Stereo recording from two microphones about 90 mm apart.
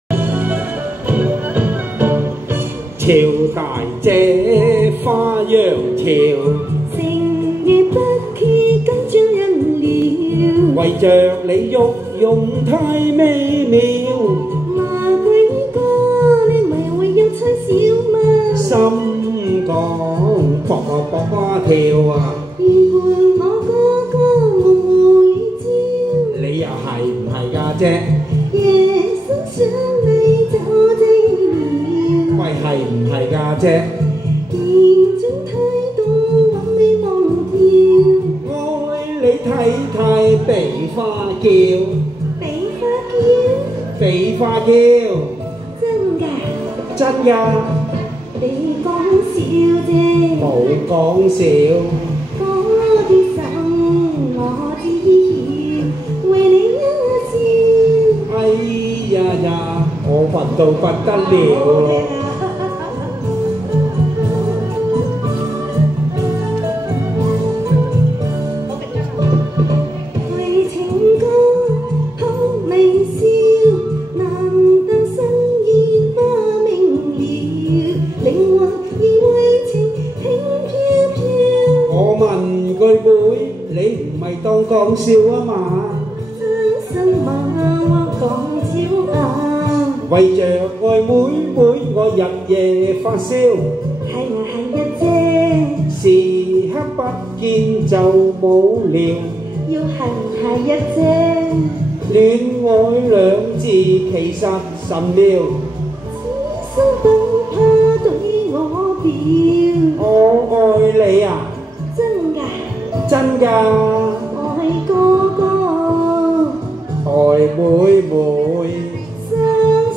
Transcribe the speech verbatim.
條大姐花樣條，成夜不歇緊張人了。為着你玉容太美妙，話句歌你咪會有吹小嘛。心講卜卜卜卜跳啊，願陪我哥哥夢回朝。你又係唔係家姐？夜深想你就寂寥。喂，係唔係家姐？認真睇到揾你忘掉，愛你睇睇比花嬌，比花嬌，比花嬌，真㗎？真㗎？你講笑啫，冇講笑。嗰啲心我知曉，為你一笑。哎呀呀，我暈到不得了。為情歌好微笑，難道心意花明了，靈魂已為情輕飄飄。我問句妹，你唔係當講笑啊嘛？真心話我講笑啊！為着愛妹妹，我日夜發燒。係我係一姐，時刻不見就無聊。要係唔係一姐？戀愛兩字其實神妙。此生不怕對我表。我愛你啊！真㗎？真㗎？愛哥哥，愛妹妹。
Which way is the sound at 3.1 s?
25° right (ahead or behind).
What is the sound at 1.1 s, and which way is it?
Music, 20° right (ahead or behind).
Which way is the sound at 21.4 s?
35° right (ahead or behind).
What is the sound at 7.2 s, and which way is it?
Music, 25° right (ahead or behind).